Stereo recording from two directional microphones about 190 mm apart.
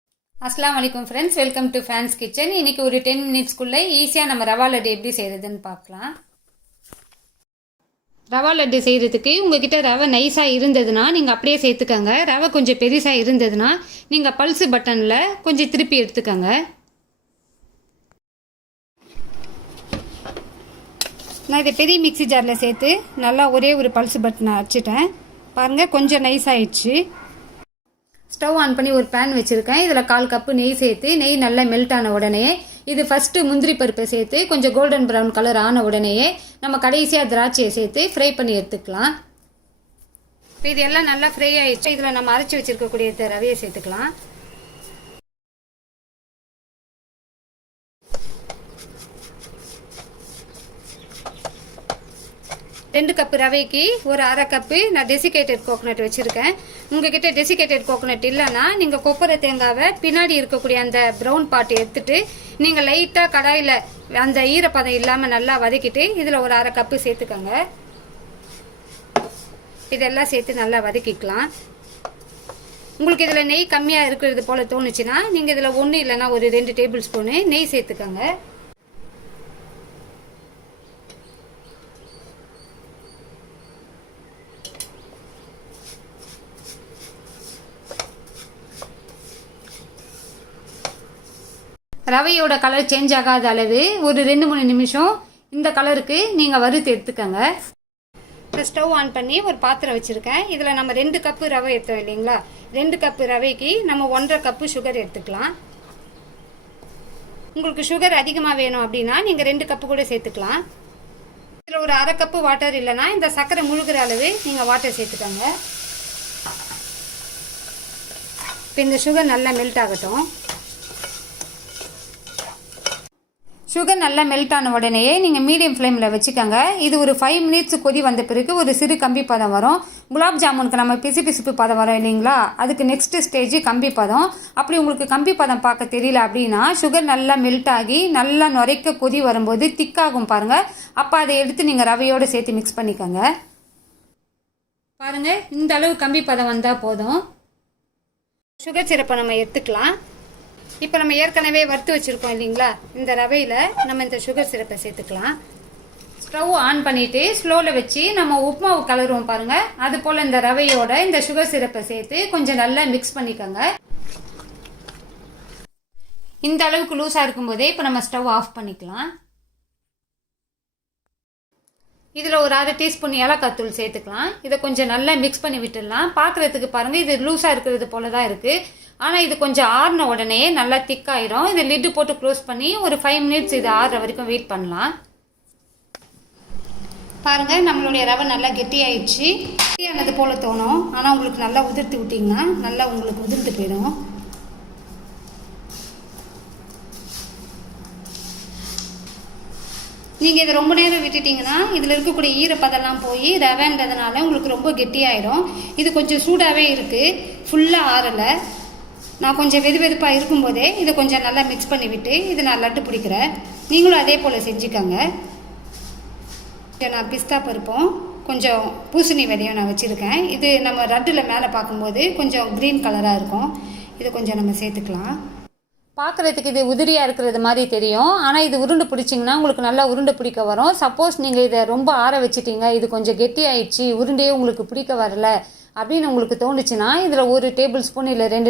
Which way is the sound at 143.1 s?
15° left (ahead or behind).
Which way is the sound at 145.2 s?
15° right (ahead or behind).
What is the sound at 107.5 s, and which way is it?
A woman's voice, 45° right (ahead or behind).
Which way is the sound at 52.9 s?
55° right (ahead or behind).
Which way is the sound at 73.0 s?
55° right (ahead or behind).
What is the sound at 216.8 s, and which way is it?
A woman's voice, 45° right (ahead or behind).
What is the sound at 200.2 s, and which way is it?
A woman's voice, 45° right (ahead or behind).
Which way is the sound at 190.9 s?
45° right (ahead or behind).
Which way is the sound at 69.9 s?
60° right (ahead or behind).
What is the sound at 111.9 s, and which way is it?
A woman's voice, 50° right (ahead or behind).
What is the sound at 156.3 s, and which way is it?
A woman's voice, 10° right (ahead or behind).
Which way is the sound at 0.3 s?
10° right (ahead or behind).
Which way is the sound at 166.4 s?
15° right (ahead or behind).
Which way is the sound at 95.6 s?
15° right (ahead or behind).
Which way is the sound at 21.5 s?
40° right (ahead or behind).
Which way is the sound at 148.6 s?
45° right (ahead or behind).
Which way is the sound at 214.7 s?
50° right (ahead or behind).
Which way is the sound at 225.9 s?
15° right (ahead or behind).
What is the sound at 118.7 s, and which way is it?
Stir, 55° right (ahead or behind).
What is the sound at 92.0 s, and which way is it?
A woman's voice, 5° right (ahead or behind).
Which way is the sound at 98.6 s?
40° right (ahead or behind).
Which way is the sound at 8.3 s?
25° right (ahead or behind).